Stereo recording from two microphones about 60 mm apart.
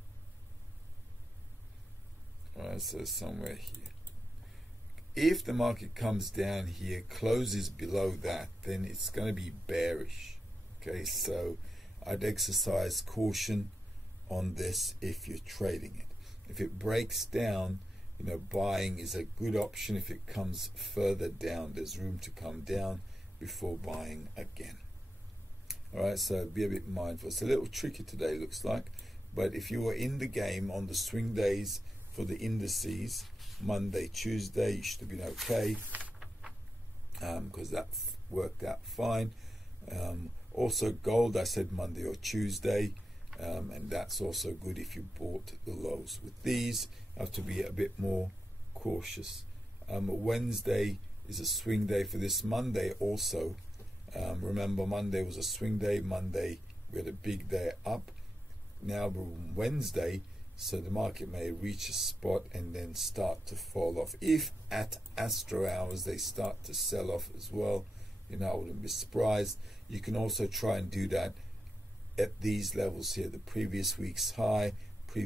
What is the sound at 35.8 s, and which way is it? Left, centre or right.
Speech, right.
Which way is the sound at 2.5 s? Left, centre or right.
Centre.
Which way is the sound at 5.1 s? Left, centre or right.
Centre.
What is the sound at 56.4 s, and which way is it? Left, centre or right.
Speech, centre.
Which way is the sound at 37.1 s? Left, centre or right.
Centre.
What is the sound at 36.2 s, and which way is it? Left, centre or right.
Insect, centre.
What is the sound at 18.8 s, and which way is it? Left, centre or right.
Speech, centre.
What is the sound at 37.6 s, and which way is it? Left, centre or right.
Speech, centre.